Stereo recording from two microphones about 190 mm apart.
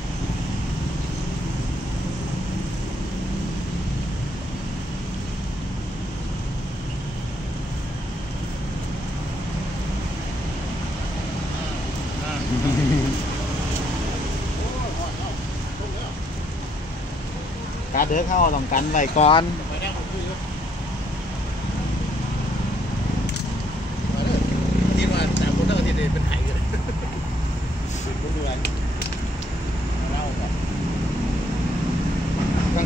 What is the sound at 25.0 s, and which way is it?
Vehicle, 65° left (ahead or behind).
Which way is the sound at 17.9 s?
45° left (ahead or behind).